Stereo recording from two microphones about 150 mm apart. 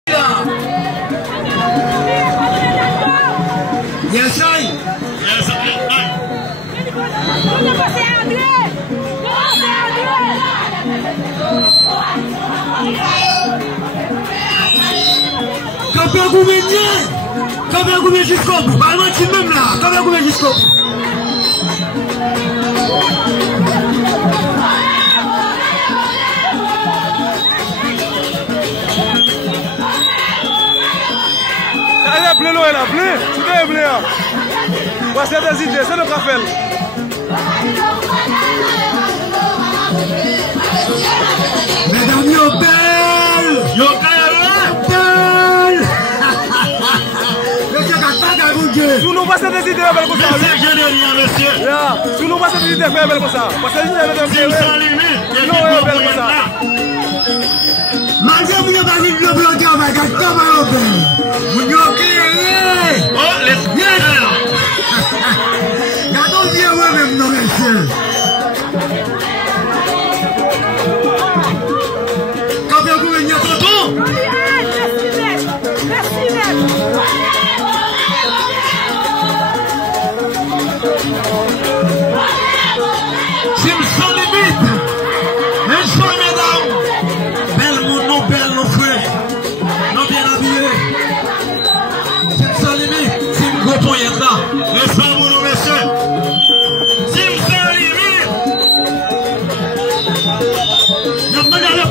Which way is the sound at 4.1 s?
45° left (ahead or behind).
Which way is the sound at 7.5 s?
45° right (ahead or behind).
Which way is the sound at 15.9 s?
45° left (ahead or behind).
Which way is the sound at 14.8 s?
45° left (ahead or behind).